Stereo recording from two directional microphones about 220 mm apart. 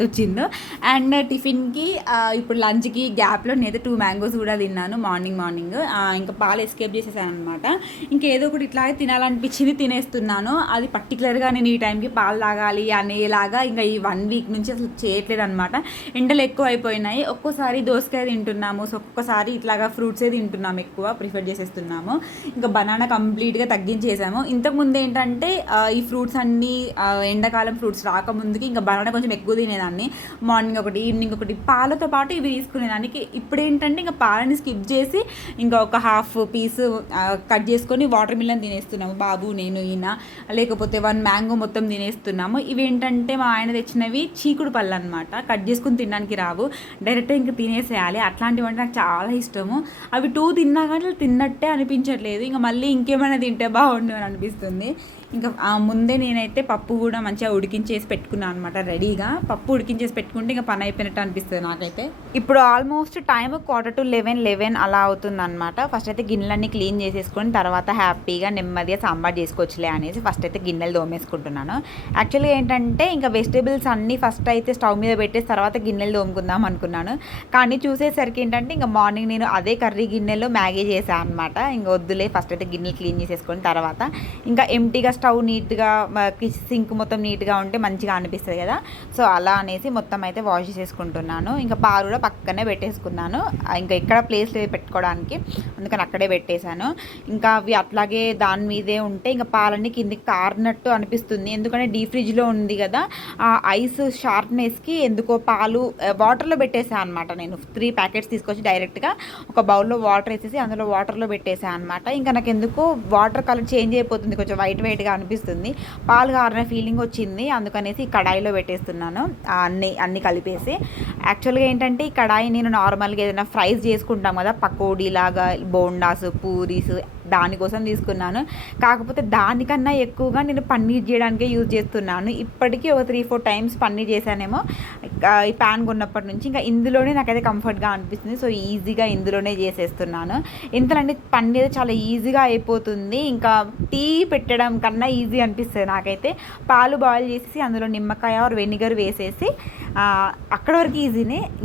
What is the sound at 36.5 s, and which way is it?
A woman's voice, 10° left (ahead or behind).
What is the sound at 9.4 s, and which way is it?
A woman's voice, 5° left (ahead or behind).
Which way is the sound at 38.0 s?
30° left (ahead or behind).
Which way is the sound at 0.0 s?
5° left (ahead or behind).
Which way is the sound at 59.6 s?
Centre (ahead or behind).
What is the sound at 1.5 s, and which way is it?
A woman's voice, 15° left (ahead or behind).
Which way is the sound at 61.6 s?
20° left (ahead or behind).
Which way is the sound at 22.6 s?
15° left (ahead or behind).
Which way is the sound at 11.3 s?
5° left (ahead or behind).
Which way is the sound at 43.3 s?
5° left (ahead or behind).